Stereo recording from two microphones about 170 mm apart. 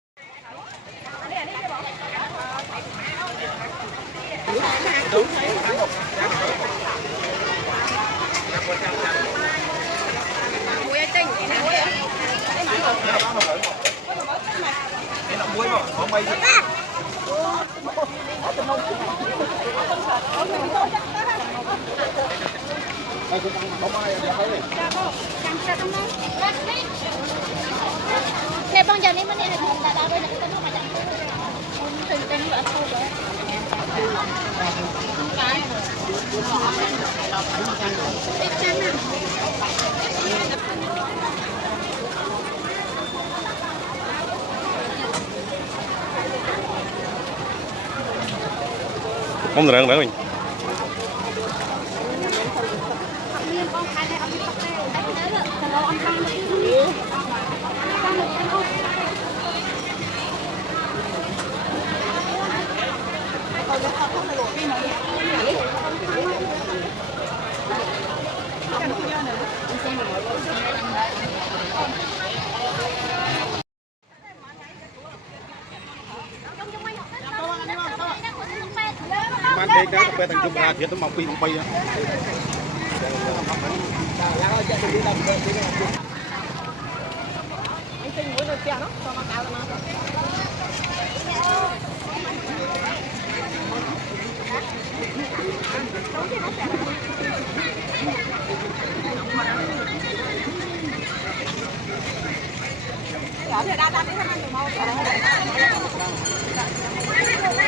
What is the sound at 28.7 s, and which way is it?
Speech, 70° right (ahead or behind).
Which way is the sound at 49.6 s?
10° right (ahead or behind).